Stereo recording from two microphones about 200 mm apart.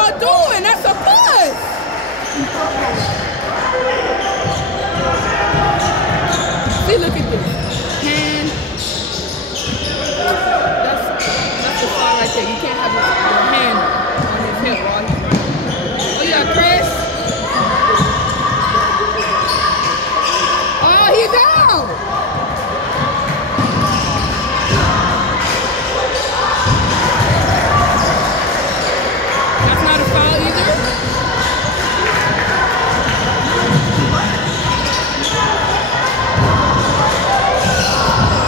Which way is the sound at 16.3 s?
45° left (ahead or behind).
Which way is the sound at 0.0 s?
40° left (ahead or behind).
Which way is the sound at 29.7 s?
40° left (ahead or behind).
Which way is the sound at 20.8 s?
45° left (ahead or behind).